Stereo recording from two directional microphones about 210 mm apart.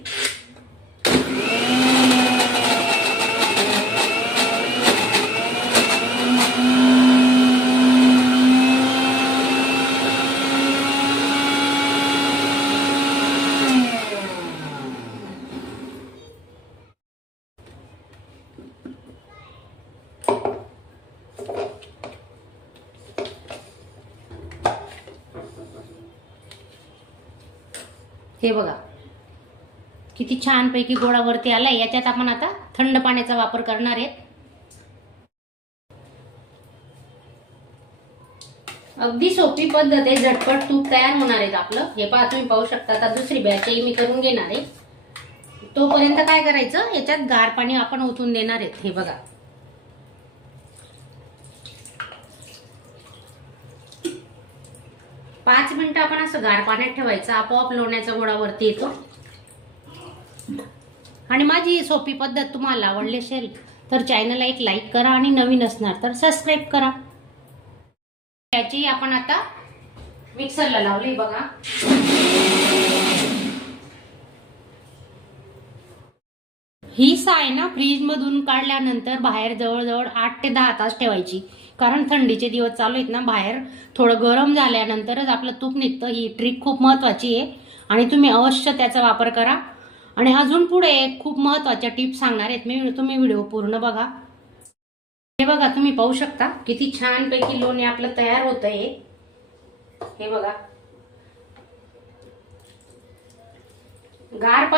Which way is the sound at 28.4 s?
40° right (ahead or behind).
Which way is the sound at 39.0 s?
50° right (ahead or behind).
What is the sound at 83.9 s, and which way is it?
A woman's voice, 35° right (ahead or behind).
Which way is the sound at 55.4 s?
55° right (ahead or behind).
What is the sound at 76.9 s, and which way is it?
A woman's voice, 25° right (ahead or behind).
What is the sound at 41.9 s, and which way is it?
A woman's voice, 50° right (ahead or behind).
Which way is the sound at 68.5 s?
35° right (ahead or behind).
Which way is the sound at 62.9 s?
35° right (ahead or behind).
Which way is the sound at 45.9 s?
55° right (ahead or behind).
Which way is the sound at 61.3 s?
45° right (ahead or behind).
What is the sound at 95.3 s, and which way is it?
Speech, 30° right (ahead or behind).